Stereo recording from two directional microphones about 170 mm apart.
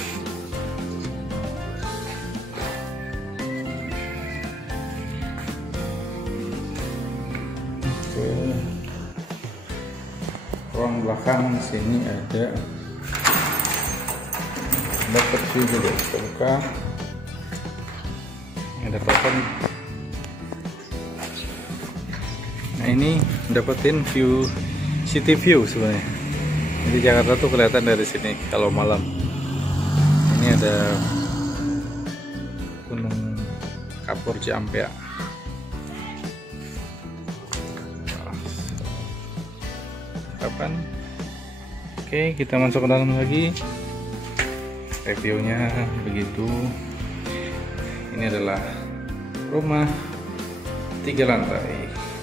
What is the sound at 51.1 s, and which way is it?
Speech, centre (ahead or behind).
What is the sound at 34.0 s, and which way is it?
Speech, 5° left (ahead or behind).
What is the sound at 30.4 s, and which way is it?
Speech, 10° left (ahead or behind).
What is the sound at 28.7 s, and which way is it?
Speech, 20° left (ahead or behind).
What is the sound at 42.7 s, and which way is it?
Speech, 15° left (ahead or behind).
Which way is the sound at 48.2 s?
Centre (ahead or behind).